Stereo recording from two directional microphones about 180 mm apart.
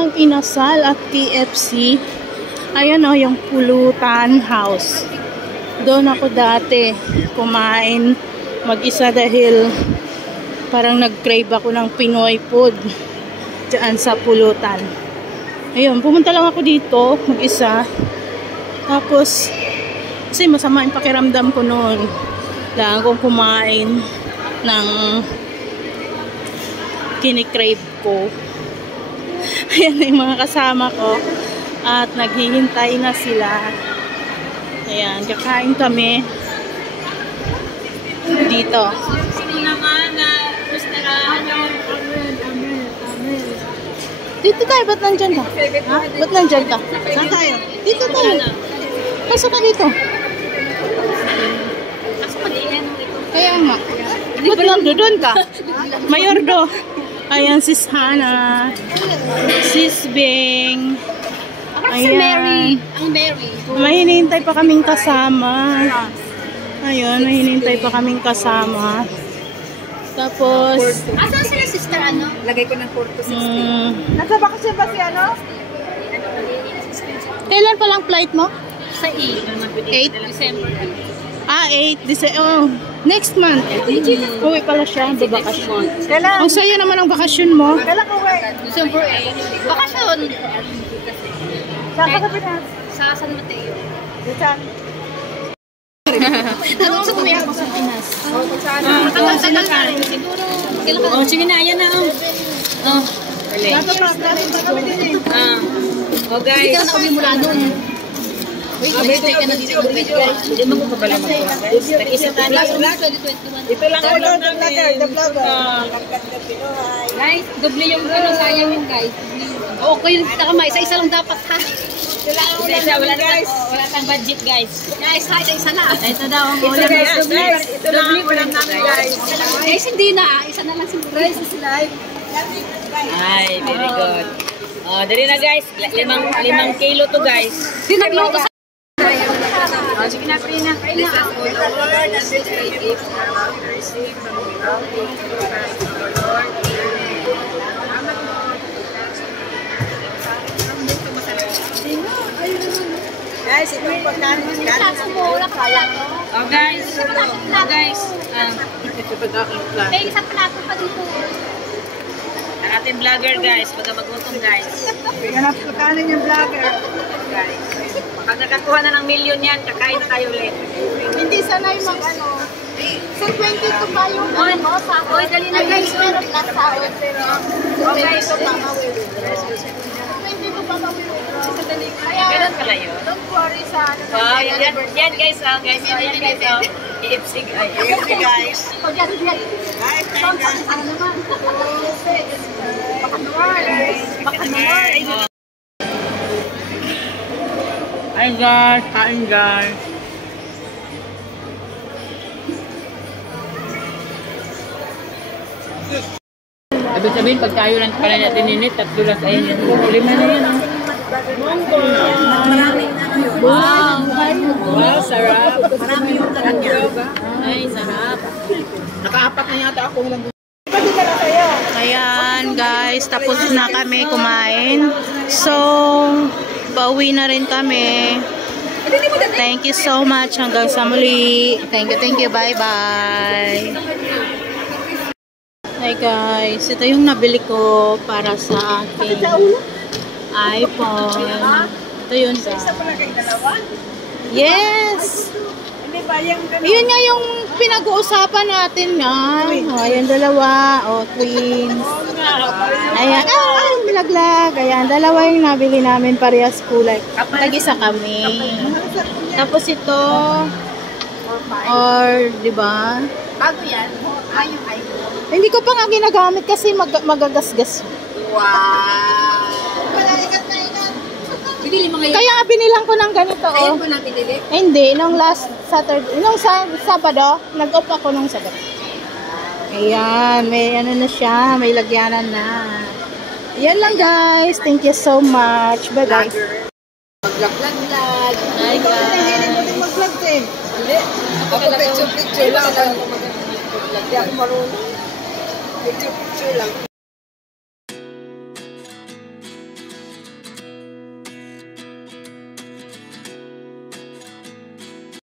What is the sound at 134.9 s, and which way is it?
A woman's voice, 60° right (ahead or behind).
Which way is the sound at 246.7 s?
5° right (ahead or behind).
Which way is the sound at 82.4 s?
40° right (ahead or behind).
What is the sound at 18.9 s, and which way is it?
A woman's voice, 15° right (ahead or behind).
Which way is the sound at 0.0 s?
10° right (ahead or behind).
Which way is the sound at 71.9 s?
75° right (ahead or behind).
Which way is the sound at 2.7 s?
15° right (ahead or behind).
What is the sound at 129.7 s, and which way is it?
A woman's voice, 45° right (ahead or behind).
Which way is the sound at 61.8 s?
15° right (ahead or behind).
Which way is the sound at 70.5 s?
30° right (ahead or behind).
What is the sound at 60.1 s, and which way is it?
A woman's voice, 5° right (ahead or behind).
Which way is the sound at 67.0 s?
15° right (ahead or behind).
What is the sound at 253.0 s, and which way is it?
A woman's voice, 10° right (ahead or behind).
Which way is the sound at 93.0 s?
55° left (ahead or behind).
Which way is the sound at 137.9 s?
25° right (ahead or behind).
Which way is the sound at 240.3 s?
Centre (ahead or behind).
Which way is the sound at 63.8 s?
10° right (ahead or behind).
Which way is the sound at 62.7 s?
70° right (ahead or behind).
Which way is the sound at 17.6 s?
20° right (ahead or behind).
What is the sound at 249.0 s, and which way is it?
Speech, 5° right (ahead or behind).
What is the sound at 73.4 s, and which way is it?
Music, 35° right (ahead or behind).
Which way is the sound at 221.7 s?
10° left (ahead or behind).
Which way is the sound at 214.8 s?
55° right (ahead or behind).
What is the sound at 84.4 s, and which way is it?
Speech, 5° right (ahead or behind).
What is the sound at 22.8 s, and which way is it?
A woman's voice, 15° right (ahead or behind).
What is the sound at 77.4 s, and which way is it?
A woman's voice, 25° right (ahead or behind).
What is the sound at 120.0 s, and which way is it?
A woman's voice, 55° right (ahead or behind).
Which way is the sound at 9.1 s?
15° right (ahead or behind).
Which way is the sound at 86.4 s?
45° right (ahead or behind).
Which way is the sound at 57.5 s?
45° right (ahead or behind).